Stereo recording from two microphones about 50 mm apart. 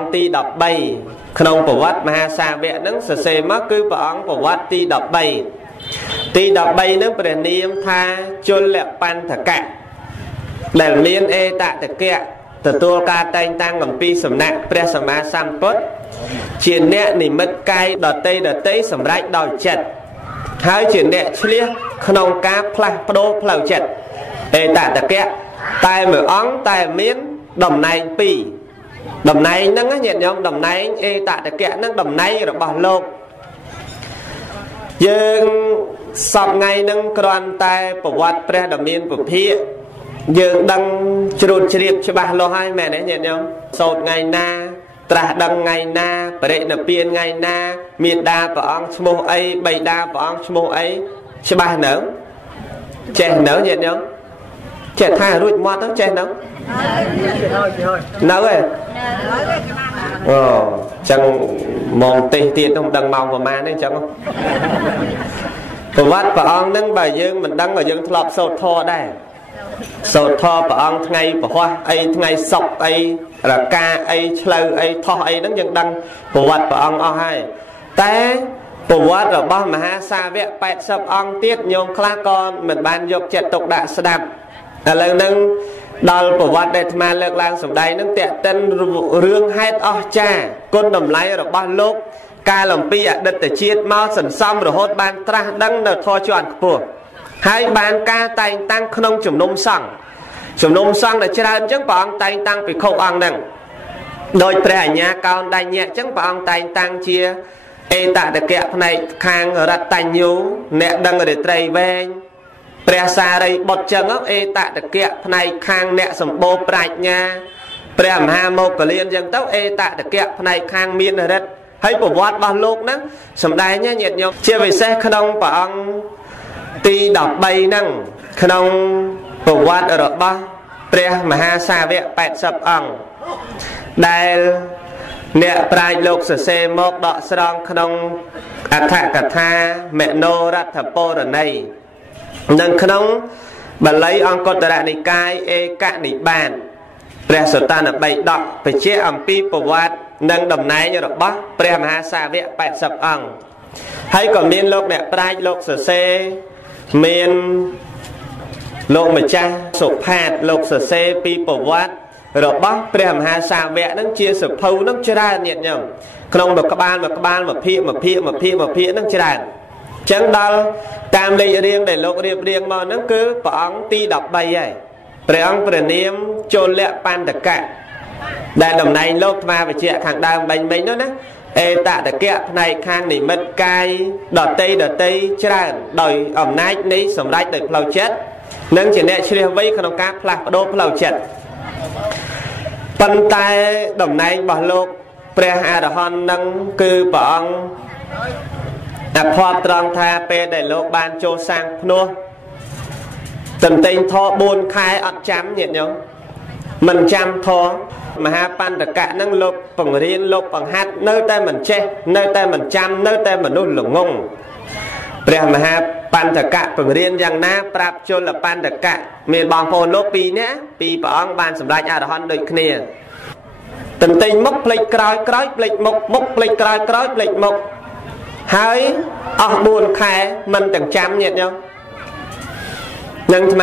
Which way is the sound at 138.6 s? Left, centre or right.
Left.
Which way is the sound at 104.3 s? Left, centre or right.
Left.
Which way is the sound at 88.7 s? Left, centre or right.
Left.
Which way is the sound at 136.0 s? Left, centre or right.
Left.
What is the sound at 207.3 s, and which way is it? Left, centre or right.
A man's voice, left.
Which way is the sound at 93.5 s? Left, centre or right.
Left.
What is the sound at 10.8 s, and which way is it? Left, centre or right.
A man's voice, left.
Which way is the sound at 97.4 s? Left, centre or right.
Left.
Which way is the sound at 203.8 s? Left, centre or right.
Left.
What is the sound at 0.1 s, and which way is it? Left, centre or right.
A man's voice, left.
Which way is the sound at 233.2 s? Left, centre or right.
Left.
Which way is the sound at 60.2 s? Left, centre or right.
Left.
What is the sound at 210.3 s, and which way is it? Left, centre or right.
A man's voice, left.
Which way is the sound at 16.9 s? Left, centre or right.
Left.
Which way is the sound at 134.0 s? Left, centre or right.
Left.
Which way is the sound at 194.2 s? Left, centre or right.
Left.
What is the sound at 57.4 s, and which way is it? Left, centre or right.
A man's voice, centre.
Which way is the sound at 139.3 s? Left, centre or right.
Left.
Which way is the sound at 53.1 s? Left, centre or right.
Left.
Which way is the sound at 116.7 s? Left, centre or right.
Left.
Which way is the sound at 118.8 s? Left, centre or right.
Left.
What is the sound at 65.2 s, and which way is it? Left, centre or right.
Mantra, left.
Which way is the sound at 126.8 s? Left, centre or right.
Left.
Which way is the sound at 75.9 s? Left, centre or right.
Left.